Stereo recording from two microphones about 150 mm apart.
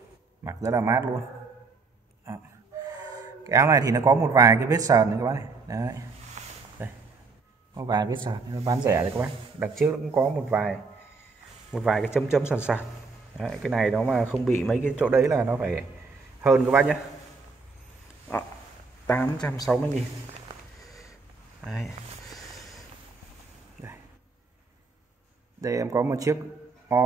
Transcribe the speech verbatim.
mặc rất là mát luôn. Đó. Cái áo này thì nó có một vài cái vết sờn này các bác này. Đấy. Đây. Có vài vết sờn, nó bán rẻ đấy các bác. Đằng trước nó cũng có một vài một vài cái chấm chấm sần sần. Đấy, cái này nó mà không bị mấy cái chỗ đấy là nó phải hơn các bác nhé. Đó. tám trăm sáu mươi nghìn. Đấy. Đây. Đây em có một chiếc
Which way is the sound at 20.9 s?
20° left (ahead or behind).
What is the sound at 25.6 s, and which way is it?
A man's voice, 20° right (ahead or behind).